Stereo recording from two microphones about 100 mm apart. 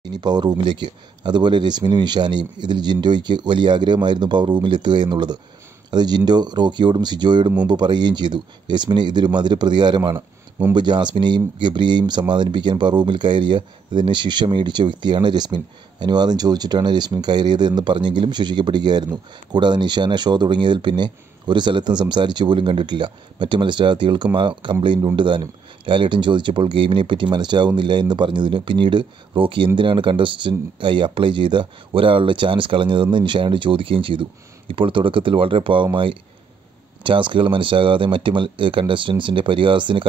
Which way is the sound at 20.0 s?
50° right (ahead or behind).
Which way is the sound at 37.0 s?
55° right (ahead or behind).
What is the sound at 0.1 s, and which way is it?
Speech, 45° right (ahead or behind).